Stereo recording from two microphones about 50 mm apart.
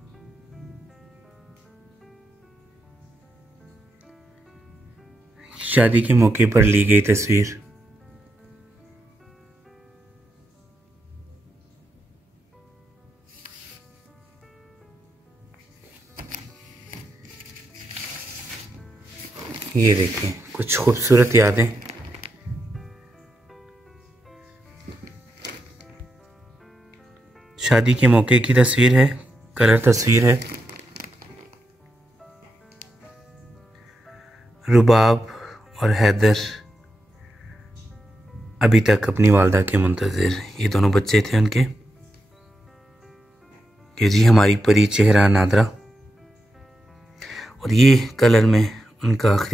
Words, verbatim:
शादी के मौके पर ली गई तस्वीर। ये देखें कुछ खूबसूरत यादें। शादी के मौके की तस्वीर है, कलर तस्वीर है। रुबाब और हैदर अभी तक अपनी वालदा के मुंतज़िर, ये दोनों बच्चे थे उनके। ये जी हमारी परी चेहरा नादरा, और ये कलर में उनका आखिरी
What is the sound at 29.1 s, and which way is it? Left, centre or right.
Music, right.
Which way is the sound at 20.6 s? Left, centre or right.
Right.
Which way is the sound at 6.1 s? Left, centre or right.
Right.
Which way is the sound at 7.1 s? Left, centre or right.
Right.